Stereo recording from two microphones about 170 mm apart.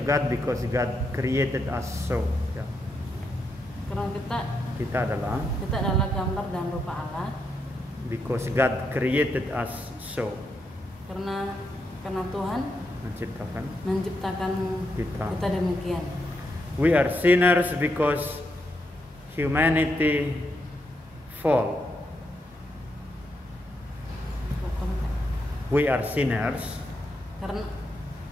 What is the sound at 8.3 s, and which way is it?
A man's voice, 15° right (ahead or behind).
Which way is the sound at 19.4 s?
10° right (ahead or behind).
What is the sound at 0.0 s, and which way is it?
A man's voice, 15° right (ahead or behind).